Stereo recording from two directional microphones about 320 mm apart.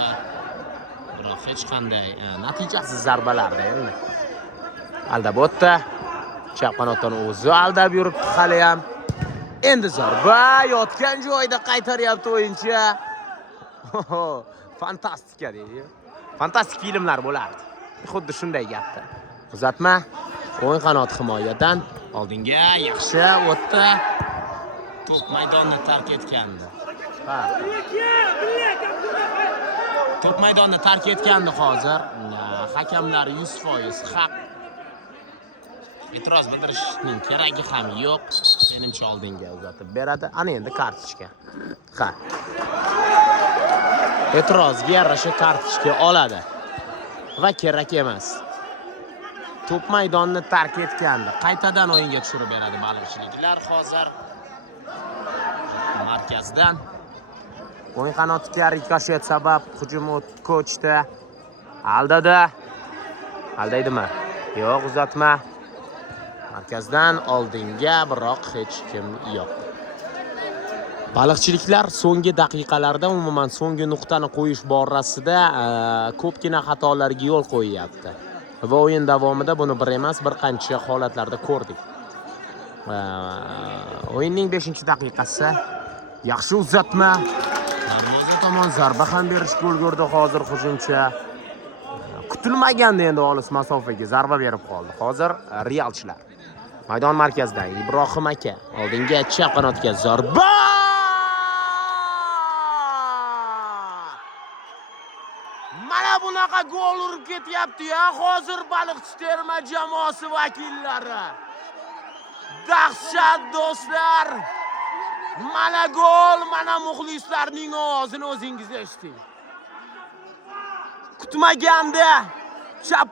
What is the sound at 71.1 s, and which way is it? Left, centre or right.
A man's voice, left.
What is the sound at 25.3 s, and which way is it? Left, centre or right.
Speech, right.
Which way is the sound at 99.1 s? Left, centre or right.
Centre.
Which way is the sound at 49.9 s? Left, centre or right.
Centre.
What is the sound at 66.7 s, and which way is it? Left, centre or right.
A man's voice, centre.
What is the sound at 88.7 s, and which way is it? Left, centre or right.
Speech, centre.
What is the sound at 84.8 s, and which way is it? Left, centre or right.
Speech, centre.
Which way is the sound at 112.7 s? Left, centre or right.
Centre.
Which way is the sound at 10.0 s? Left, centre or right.
Centre.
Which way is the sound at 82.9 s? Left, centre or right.
Centre.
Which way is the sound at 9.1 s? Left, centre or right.
Centre.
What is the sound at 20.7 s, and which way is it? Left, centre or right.
A man's voice, centre.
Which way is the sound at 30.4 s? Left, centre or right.
Right.